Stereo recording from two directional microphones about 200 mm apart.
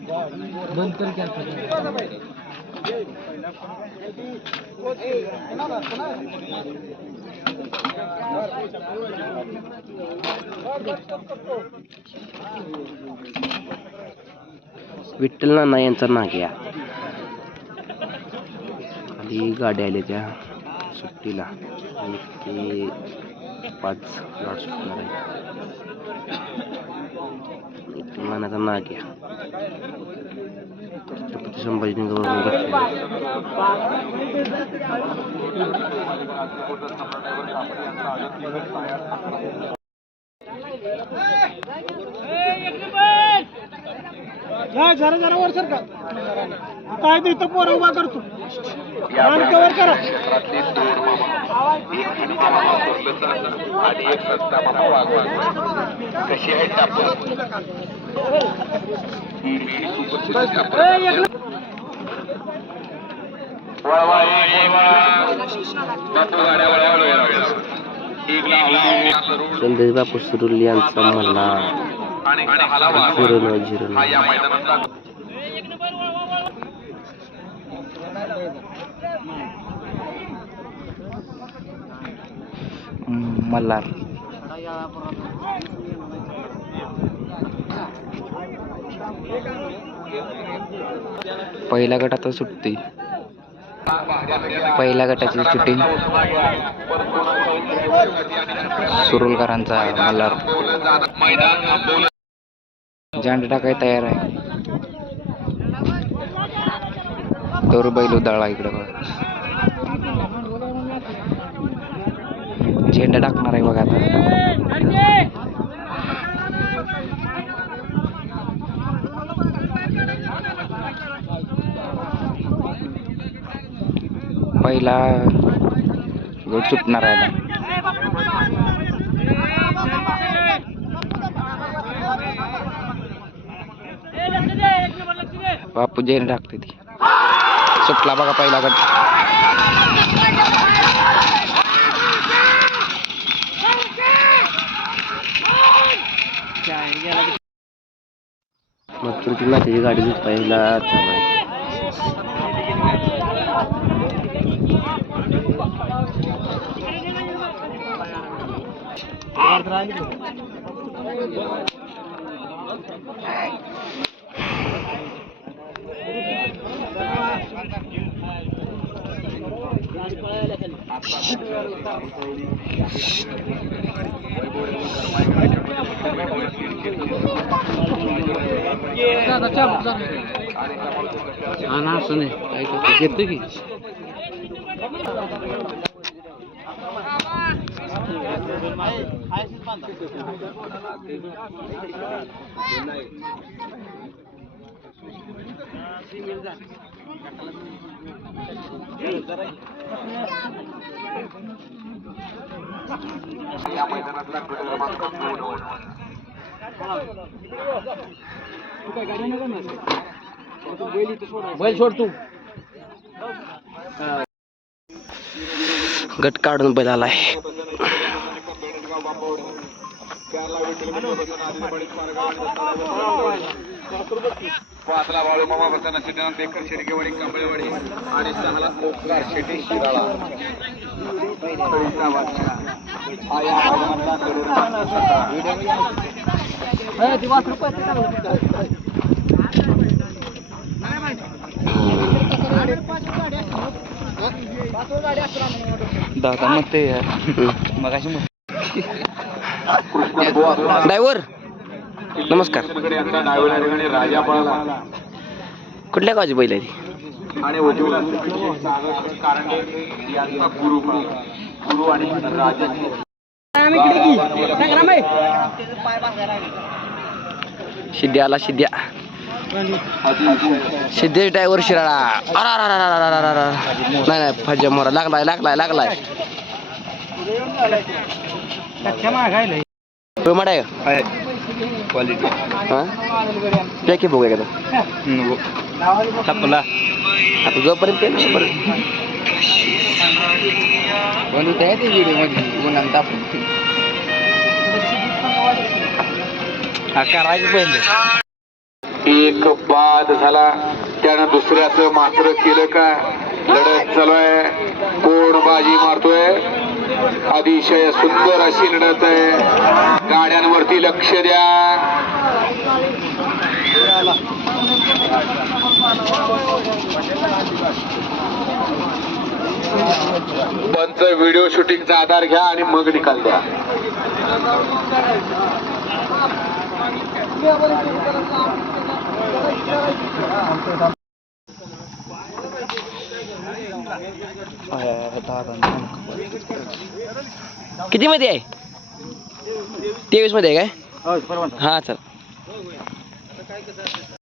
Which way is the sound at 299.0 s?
40° right (ahead or behind).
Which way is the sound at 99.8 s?
60° right (ahead or behind).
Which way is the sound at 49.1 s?
45° left (ahead or behind).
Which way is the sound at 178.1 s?
50° right (ahead or behind).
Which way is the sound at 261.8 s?
35° right (ahead or behind).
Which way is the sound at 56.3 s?
40° left (ahead or behind).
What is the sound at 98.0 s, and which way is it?
A man's voice, 60° right (ahead or behind).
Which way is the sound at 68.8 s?
25° left (ahead or behind).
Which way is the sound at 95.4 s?
60° right (ahead or behind).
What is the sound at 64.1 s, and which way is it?
Speech, 15° left (ahead or behind).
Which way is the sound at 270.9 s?
5° left (ahead or behind).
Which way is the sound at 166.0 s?
50° right (ahead or behind).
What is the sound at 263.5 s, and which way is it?
Speech, 60° right (ahead or behind).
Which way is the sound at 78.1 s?
55° right (ahead or behind).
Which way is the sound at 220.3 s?
40° right (ahead or behind).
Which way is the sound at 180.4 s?
55° right (ahead or behind).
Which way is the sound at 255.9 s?
5° right (ahead or behind).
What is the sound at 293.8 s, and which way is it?
Music, centre (ahead or behind).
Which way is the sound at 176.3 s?
55° right (ahead or behind).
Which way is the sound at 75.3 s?
40° right (ahead or behind).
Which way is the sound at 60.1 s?
30° left (ahead or behind).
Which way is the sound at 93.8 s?
60° right (ahead or behind).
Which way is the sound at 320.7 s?
55° right (ahead or behind).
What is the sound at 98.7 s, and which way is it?
A man's voice, 5° right (ahead or behind).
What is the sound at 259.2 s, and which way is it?
Speech, 35° right (ahead or behind).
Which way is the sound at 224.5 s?
45° right (ahead or behind).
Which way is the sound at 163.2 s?
50° right (ahead or behind).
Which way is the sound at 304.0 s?
45° right (ahead or behind).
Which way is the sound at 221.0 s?
50° right (ahead or behind).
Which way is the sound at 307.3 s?
50° right (ahead or behind).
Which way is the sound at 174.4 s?
50° right (ahead or behind).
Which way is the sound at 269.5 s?
45° right (ahead or behind).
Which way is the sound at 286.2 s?
5° right (ahead or behind).